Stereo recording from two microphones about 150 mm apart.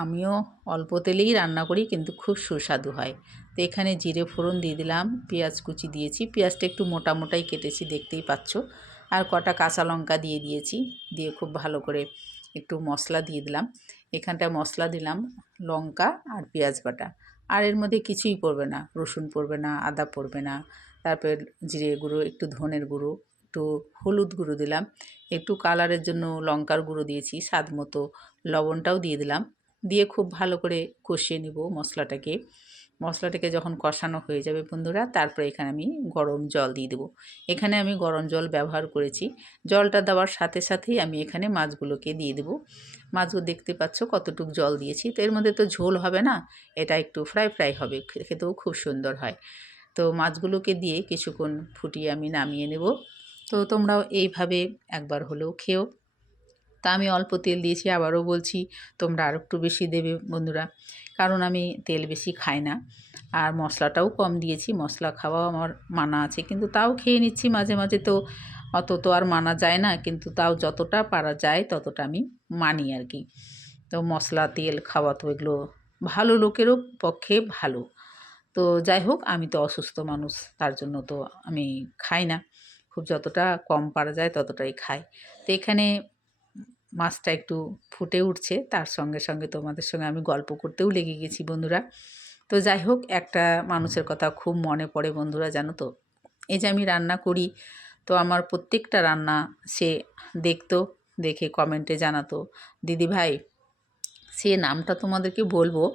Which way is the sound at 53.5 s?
20° right (ahead or behind).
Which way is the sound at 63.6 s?
15° left (ahead or behind).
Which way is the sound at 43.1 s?
15° right (ahead or behind).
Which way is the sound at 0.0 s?
10° right (ahead or behind).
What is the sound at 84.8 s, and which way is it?
A woman's voice, 10° left (ahead or behind).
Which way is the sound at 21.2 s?
15° right (ahead or behind).